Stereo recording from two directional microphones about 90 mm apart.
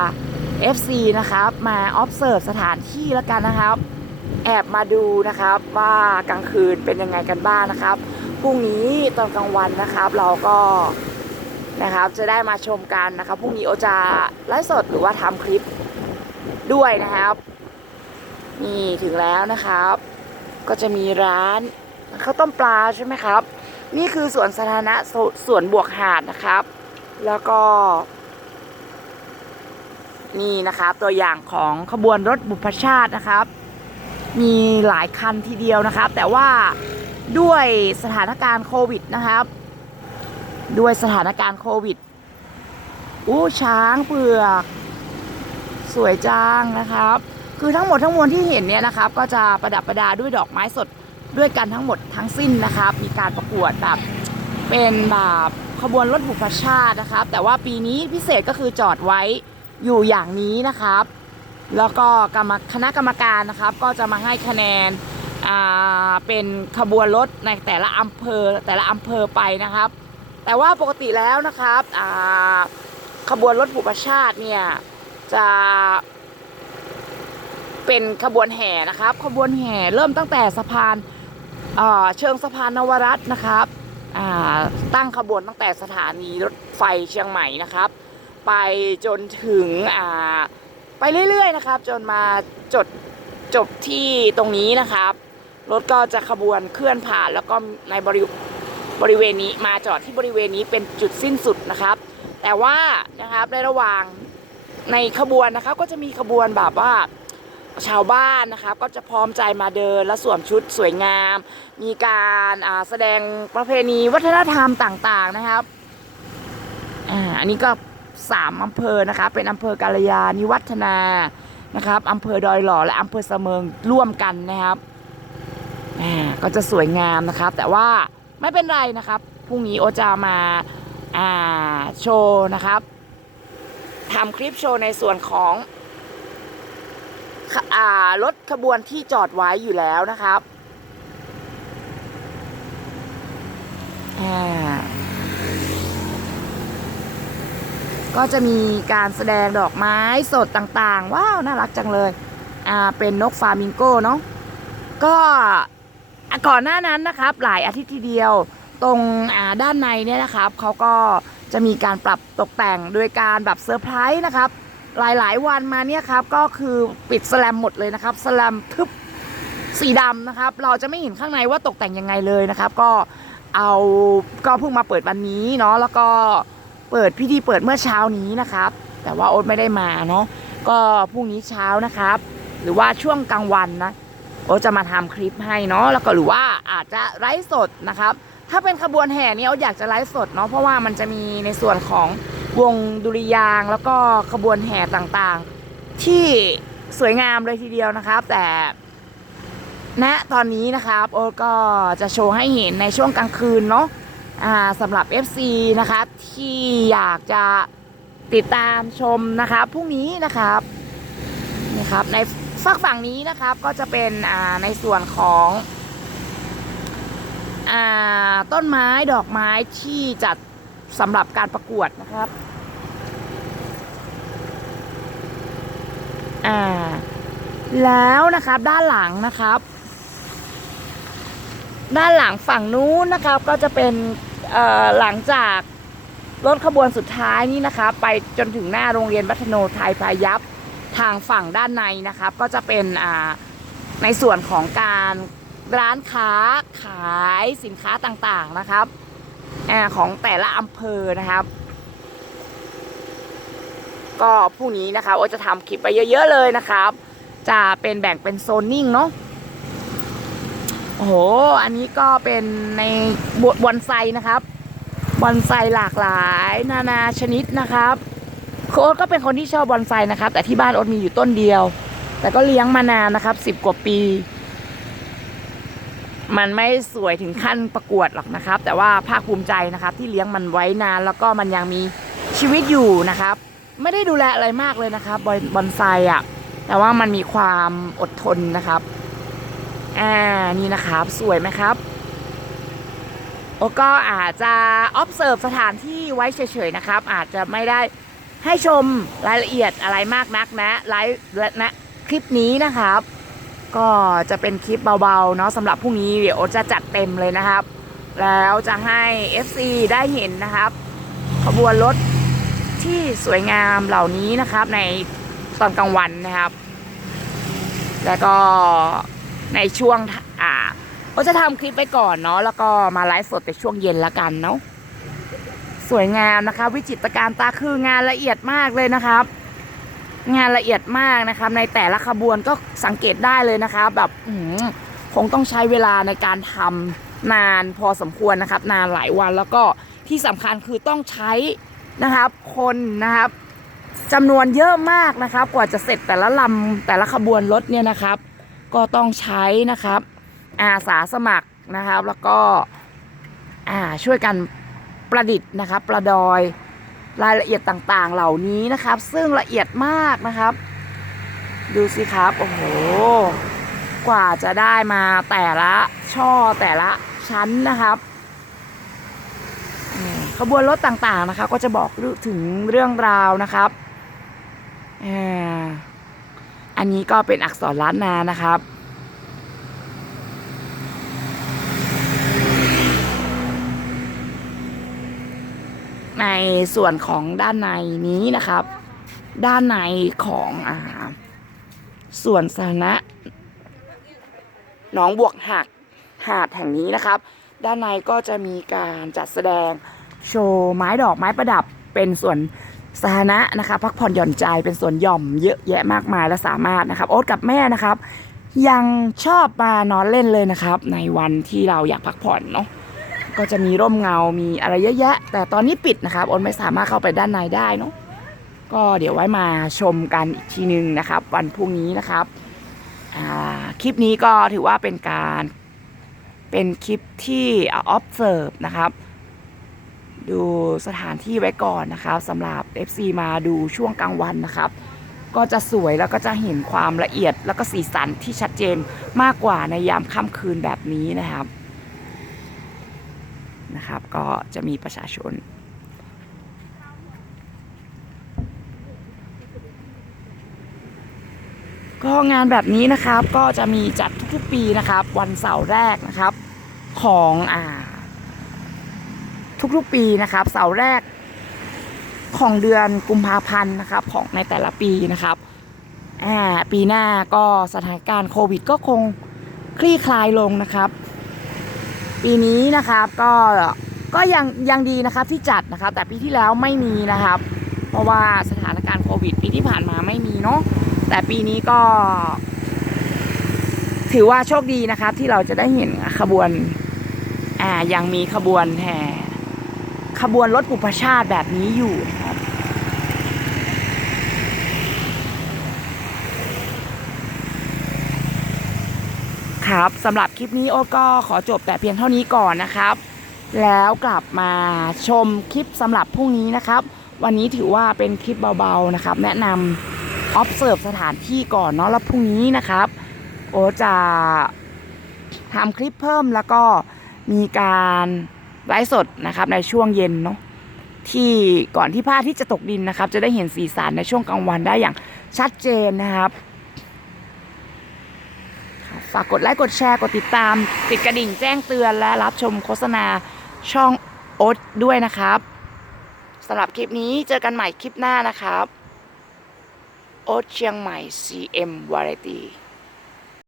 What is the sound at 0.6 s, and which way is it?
Speech, 45° right (ahead or behind).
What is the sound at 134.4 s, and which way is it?
Speech, 90° right.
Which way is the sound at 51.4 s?
55° right (ahead or behind).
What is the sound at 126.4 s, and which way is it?
Speech, 45° right (ahead or behind).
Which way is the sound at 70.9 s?
55° right (ahead or behind).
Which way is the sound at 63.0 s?
35° right (ahead or behind).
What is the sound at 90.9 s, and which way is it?
Speech, 55° right (ahead or behind).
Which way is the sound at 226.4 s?
10° right (ahead or behind).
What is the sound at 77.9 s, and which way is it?
Speech, 55° right (ahead or behind).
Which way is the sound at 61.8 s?
70° right (ahead or behind).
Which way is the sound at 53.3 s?
55° right (ahead or behind).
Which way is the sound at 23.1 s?
10° right (ahead or behind).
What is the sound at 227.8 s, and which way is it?
Speech, 30° right (ahead or behind).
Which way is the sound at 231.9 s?
Centre (ahead or behind).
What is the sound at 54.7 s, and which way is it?
Speech, 80° right.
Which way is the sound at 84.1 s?
65° right (ahead or behind).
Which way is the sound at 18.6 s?
50° right (ahead or behind).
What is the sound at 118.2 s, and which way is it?
Speech, 40° right (ahead or behind).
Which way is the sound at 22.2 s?
30° right (ahead or behind).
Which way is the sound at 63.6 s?
55° right (ahead or behind).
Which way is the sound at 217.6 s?
45° right (ahead or behind).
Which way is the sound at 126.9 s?
60° right (ahead or behind).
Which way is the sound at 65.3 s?
90° right.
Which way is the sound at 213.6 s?
35° right (ahead or behind).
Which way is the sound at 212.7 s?
40° right (ahead or behind).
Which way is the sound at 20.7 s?
75° right (ahead or behind).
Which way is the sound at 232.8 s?
25° left (ahead or behind).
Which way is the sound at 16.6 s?
50° right (ahead or behind).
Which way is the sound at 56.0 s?
80° right.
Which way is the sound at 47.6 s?
40° right (ahead or behind).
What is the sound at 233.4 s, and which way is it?
Speech, 15° left (ahead or behind).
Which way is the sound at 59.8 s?
50° right (ahead or behind).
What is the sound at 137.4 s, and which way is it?
Speech, 45° right (ahead or behind).